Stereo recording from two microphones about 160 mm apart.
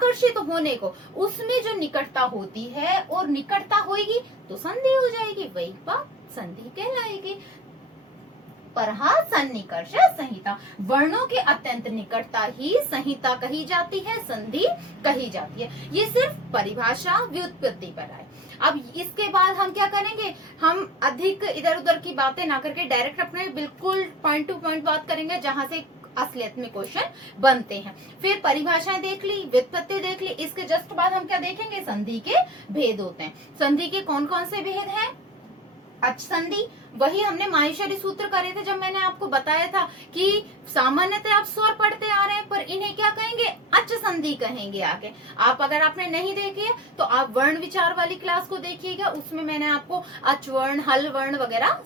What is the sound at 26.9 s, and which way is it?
A woman's voice, 25° right (ahead or behind).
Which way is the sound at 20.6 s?
25° right (ahead or behind).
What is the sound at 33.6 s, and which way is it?
A woman's voice, 30° right (ahead or behind).